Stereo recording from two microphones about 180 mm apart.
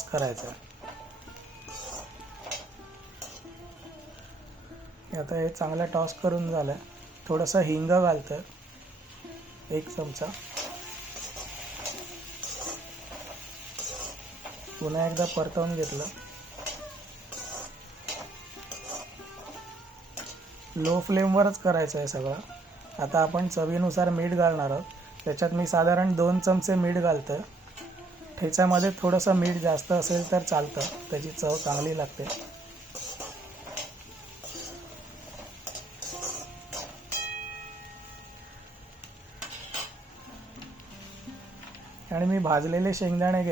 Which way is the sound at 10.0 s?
15° right (ahead or behind).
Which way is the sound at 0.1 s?
20° right (ahead or behind).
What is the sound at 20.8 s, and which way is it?
Speech, 20° right (ahead or behind).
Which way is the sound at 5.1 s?
15° right (ahead or behind).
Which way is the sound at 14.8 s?
15° right (ahead or behind).